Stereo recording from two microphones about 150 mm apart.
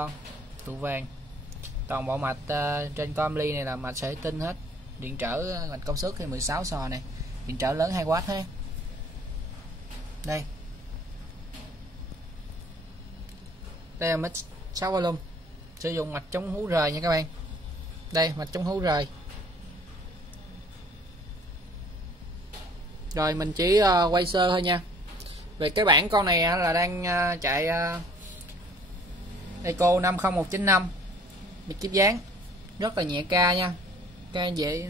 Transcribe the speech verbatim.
trụ vàng. Toàn bộ mạch uh, trên com ly này là mạch sợi tinh hết. Điện trở mạch công suất thì mười sáu sò này, điện trở lớn hai oát hết. Đây. Đây là mic sáu volume, sử dụng mạch chống hú rời nha các bạn. Đây mạch chống hú rời. Rồi mình chỉ uh, quay sơ thôi nha. Về cái bản con này uh, là đang uh, chạy uh, Eco năm không một chín năm, mic chip dán, rất là nhẹ ca nha, ca dễ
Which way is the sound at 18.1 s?
25° right (ahead or behind).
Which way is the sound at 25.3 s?
35° right (ahead or behind).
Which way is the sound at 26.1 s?
25° right (ahead or behind).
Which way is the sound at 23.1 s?
20° right (ahead or behind).